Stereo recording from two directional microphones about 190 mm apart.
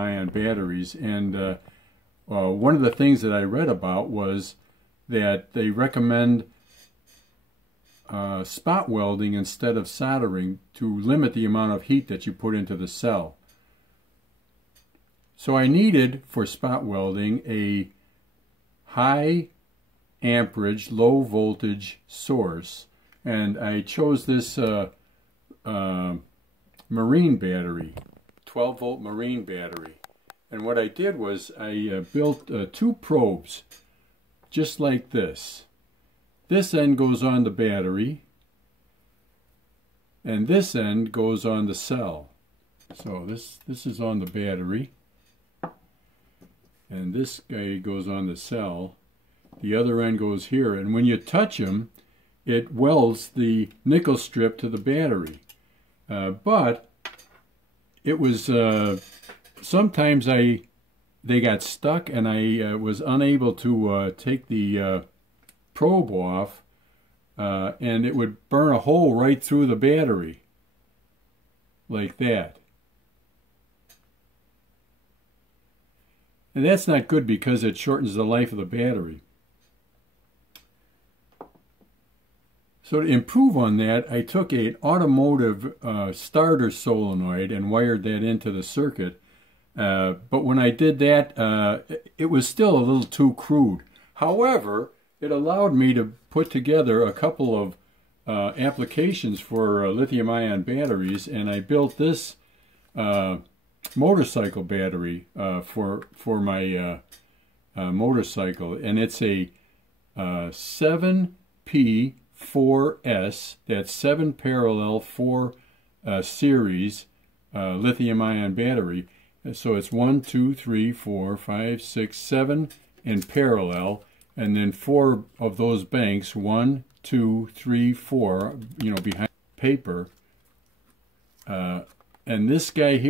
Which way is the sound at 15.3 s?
30° right (ahead or behind).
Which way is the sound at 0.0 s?
15° right (ahead or behind).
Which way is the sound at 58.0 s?
35° right (ahead or behind).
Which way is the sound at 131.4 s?
35° right (ahead or behind).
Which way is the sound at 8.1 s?
25° right (ahead or behind).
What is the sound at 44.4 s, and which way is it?
Speech, 35° right (ahead or behind).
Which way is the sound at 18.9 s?
25° right (ahead or behind).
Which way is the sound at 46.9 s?
30° right (ahead or behind).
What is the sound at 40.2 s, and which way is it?
Speech, 30° right (ahead or behind).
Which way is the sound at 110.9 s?
30° right (ahead or behind).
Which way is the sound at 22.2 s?
25° right (ahead or behind).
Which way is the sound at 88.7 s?
25° right (ahead or behind).